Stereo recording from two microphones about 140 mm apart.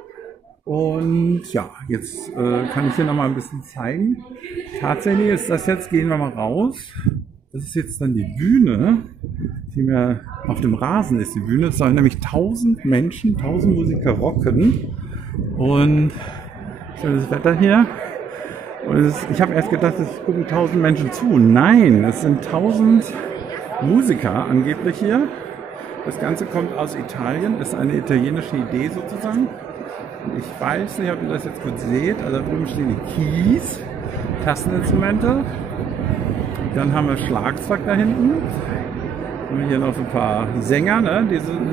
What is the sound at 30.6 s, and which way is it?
Speech, centre (ahead or behind).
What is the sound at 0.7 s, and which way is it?
Speech, 20° left (ahead or behind).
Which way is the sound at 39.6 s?
15° left (ahead or behind).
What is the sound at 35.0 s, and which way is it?
Speech, 20° left (ahead or behind).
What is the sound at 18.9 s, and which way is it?
Speech, 5° left (ahead or behind).